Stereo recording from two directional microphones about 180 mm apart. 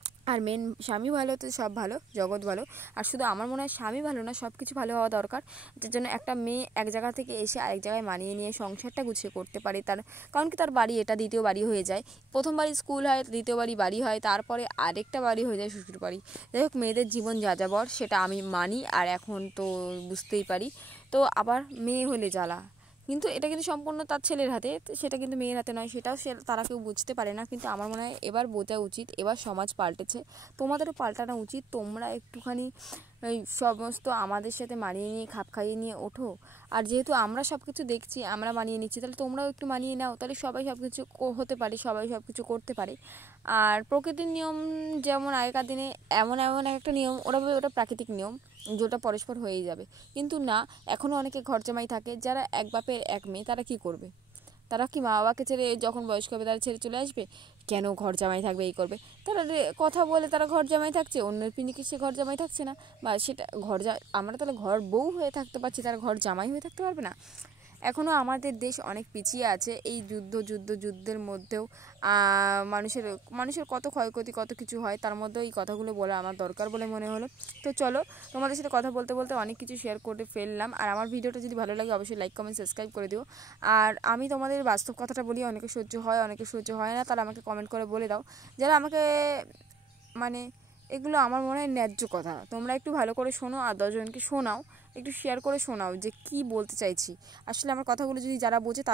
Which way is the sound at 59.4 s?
25° right (ahead or behind).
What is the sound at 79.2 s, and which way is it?
Speech, 10° right (ahead or behind).